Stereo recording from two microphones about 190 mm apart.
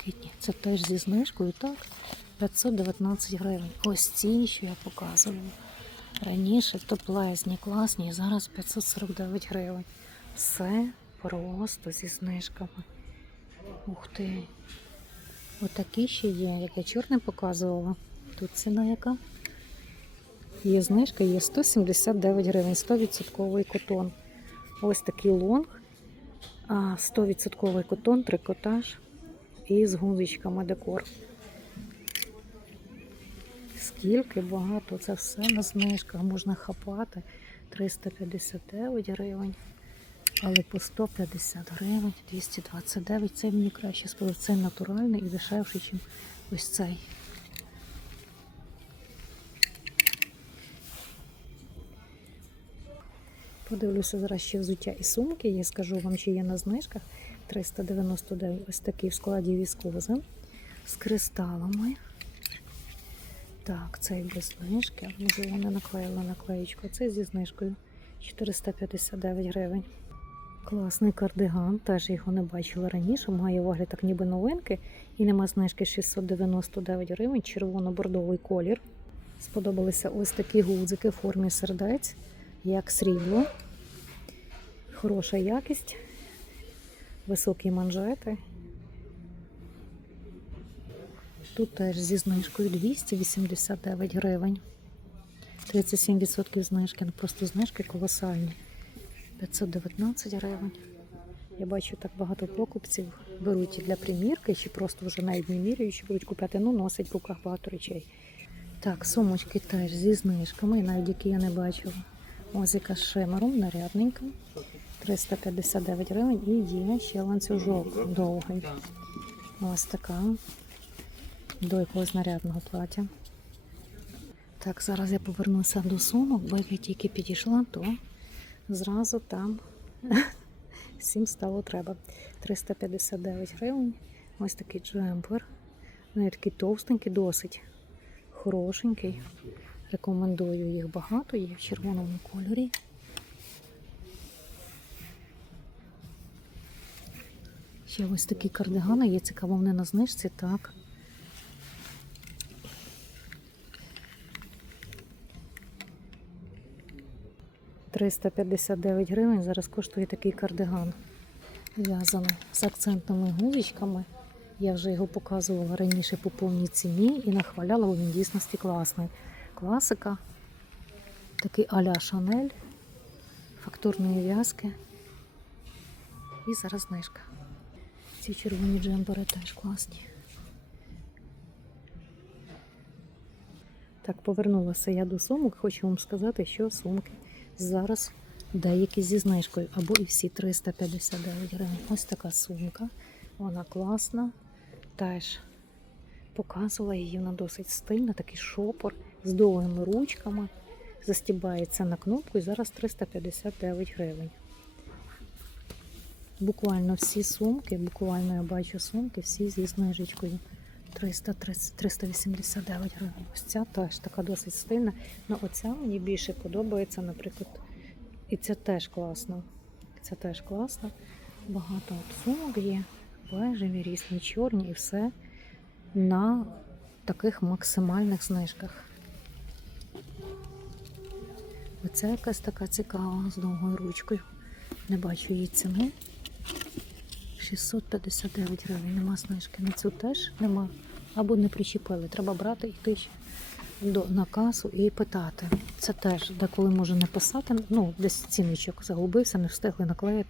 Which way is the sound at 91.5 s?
15° left (ahead or behind).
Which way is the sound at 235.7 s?
35° left (ahead or behind).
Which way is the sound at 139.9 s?
20° left (ahead or behind).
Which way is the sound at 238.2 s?
35° left (ahead or behind).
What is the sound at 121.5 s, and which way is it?
Speech, 20° left (ahead or behind).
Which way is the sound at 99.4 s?
20° left (ahead or behind).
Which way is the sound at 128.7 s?
15° left (ahead or behind).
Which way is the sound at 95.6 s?
20° left (ahead or behind).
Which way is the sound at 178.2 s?
15° left (ahead or behind).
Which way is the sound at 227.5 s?
15° left (ahead or behind).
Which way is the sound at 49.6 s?
30° left (ahead or behind).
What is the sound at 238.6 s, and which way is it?
Speech, 15° left (ahead or behind).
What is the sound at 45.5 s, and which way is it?
A woman's voice, 15° left (ahead or behind).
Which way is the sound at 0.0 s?
30° left (ahead or behind).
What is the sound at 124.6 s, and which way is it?
Speech, 15° left (ahead or behind).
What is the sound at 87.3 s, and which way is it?
Speech, 10° left (ahead or behind).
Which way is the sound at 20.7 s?
30° left (ahead or behind).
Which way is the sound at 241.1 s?
30° left (ahead or behind).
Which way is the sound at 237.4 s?
20° left (ahead or behind).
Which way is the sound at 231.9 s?
20° left (ahead or behind).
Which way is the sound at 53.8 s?
15° left (ahead or behind).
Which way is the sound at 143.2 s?
45° left (ahead or behind).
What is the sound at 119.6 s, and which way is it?
Speech, 15° left (ahead or behind).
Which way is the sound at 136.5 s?
15° left (ahead or behind).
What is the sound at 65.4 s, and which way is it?
A woman's voice, 30° left (ahead or behind).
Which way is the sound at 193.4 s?
5° left (ahead or behind).